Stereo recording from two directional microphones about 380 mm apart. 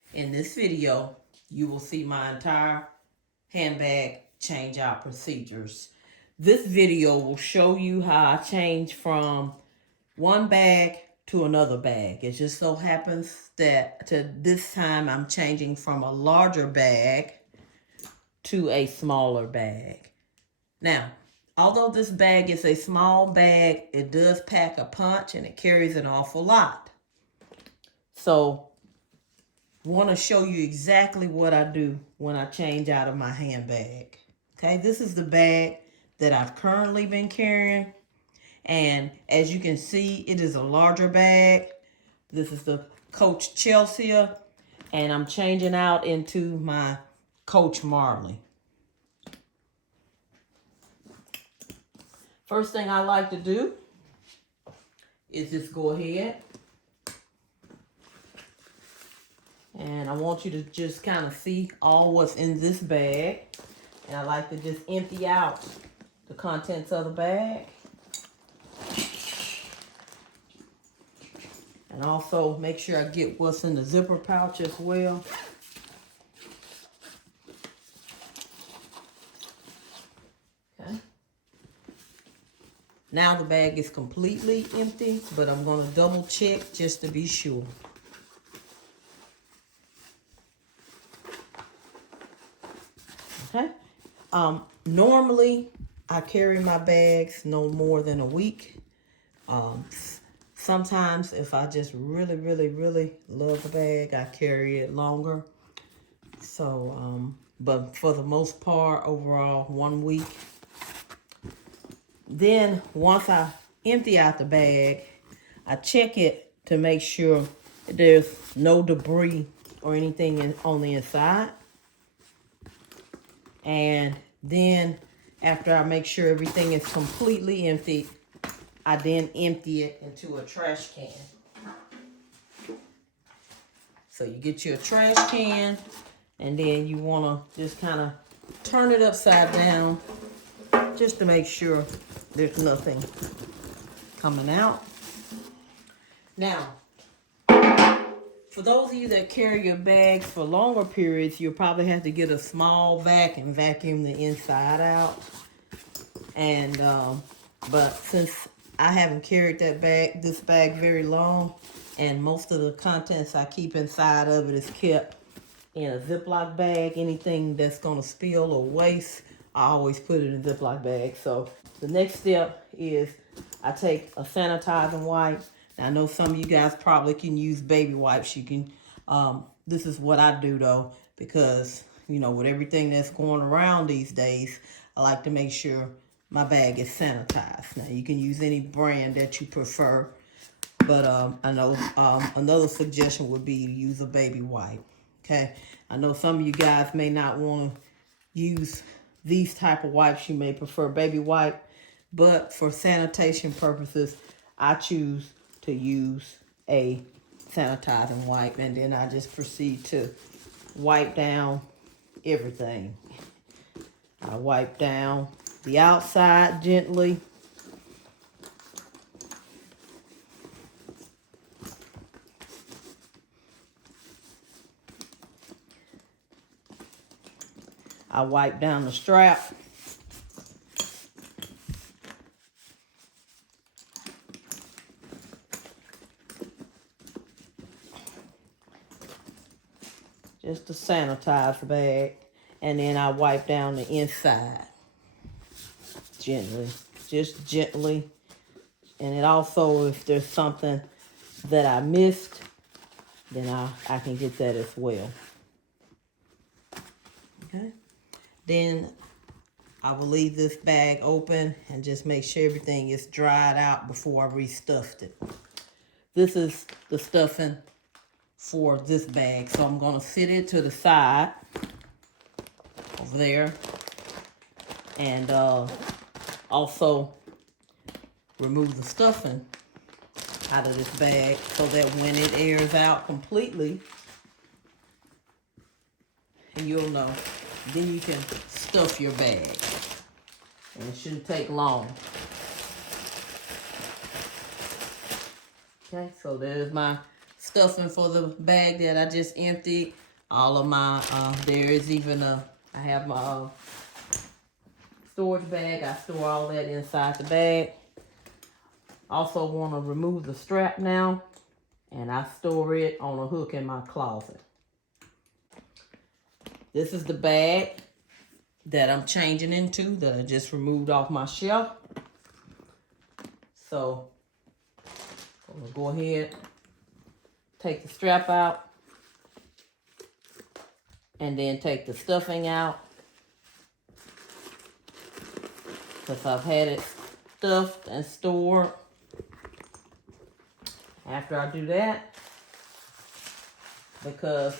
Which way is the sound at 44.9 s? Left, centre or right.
Centre.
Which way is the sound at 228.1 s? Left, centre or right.
Centre.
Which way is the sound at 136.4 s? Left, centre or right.
Right.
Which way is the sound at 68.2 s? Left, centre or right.
Centre.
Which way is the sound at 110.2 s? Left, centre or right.
Centre.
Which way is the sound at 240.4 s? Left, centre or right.
Centre.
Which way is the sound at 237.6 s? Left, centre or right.
Centre.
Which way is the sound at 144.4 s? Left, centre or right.
Right.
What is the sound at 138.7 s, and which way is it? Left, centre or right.
Speech, right.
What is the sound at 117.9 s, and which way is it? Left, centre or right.
Speech, right.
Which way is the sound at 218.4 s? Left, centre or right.
Centre.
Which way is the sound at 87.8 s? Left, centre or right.
Centre.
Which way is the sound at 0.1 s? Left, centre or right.
Right.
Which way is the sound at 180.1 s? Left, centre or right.
Right.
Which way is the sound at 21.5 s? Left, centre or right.
Right.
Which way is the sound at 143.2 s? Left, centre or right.
Centre.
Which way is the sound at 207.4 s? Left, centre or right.
Centre.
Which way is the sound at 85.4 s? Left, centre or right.
Right.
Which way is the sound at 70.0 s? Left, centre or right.
Centre.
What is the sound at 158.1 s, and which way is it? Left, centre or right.
Speech, right.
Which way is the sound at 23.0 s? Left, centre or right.
Right.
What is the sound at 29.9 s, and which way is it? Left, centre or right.
Speech, right.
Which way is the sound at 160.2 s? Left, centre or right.
Right.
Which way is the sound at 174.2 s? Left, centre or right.
Centre.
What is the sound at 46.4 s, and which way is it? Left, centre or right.
Speech, right.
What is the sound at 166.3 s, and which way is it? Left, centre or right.
Speech, centre.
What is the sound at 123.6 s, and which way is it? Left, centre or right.
Speech, right.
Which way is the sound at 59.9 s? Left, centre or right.
Centre.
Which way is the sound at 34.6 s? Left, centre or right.
Right.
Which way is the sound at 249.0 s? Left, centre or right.
Centre.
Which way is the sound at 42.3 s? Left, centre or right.
Right.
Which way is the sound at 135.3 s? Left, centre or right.
Right.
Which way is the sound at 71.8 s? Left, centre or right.
Right.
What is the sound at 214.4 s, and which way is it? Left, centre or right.
Speech, centre.